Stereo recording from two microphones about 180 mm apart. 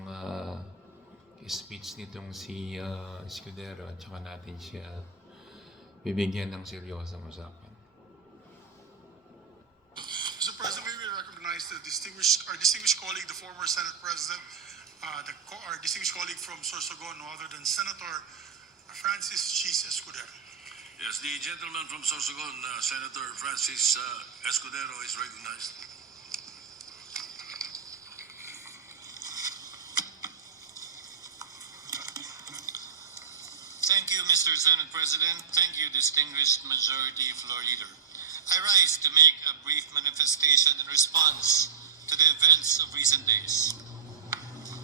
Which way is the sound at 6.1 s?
Centre (ahead or behind).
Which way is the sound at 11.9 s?
Centre (ahead or behind).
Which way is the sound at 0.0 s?
Centre (ahead or behind).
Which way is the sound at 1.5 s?
Centre (ahead or behind).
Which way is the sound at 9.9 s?
25° right (ahead or behind).